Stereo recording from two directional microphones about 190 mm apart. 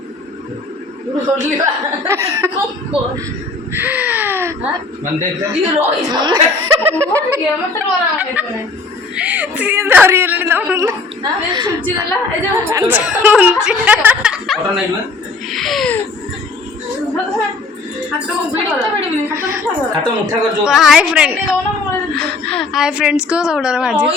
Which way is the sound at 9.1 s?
10° right (ahead or behind).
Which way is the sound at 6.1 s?
25° right (ahead or behind).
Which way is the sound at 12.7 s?
15° right (ahead or behind).